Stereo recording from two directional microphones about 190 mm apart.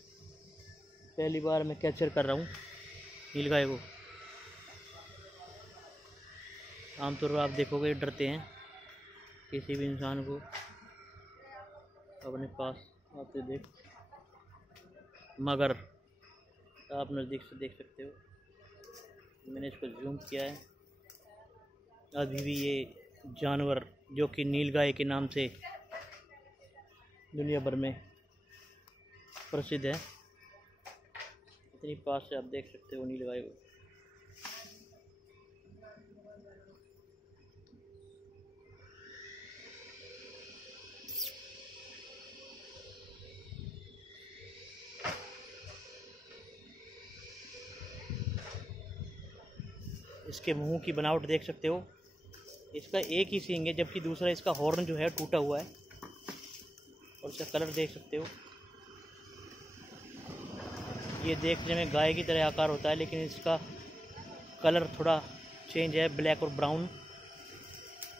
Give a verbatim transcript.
पहली बार मैं कैप्चर कर रहा हूँ नीलगाय को। आमतौर पर आप देखोगे डरते हैं किसी भी इंसान को अपने पास आते देख, मगर आप नज़दीक से देख सकते हो। मैंने इसको जूम किया है। अभी भी ये जानवर जो कि नीलगाय के नाम से दुनिया भर में प्रसिद्ध है, इतनी पास से आप देख सकते हो नीलगाय को। इसके मुंह की बनावट देख सकते हो। इसका एक ही सींग है, जबकि दूसरा इसका हॉर्न जो है टूटा हुआ है। और इसका कलर देख सकते हो। ये देखने में गाय की तरह आकार होता है, लेकिन इसका कलर थोड़ा चेंज है, ब्लैक और ब्राउन।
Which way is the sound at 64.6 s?
Centre (ahead or behind).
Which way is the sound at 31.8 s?
5° left (ahead or behind).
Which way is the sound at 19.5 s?
Centre (ahead or behind).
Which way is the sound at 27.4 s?
15° left (ahead or behind).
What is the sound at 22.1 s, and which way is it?
Speech, centre (ahead or behind).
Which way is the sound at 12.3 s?
Centre (ahead or behind).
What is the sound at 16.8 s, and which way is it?
Speech, centre (ahead or behind).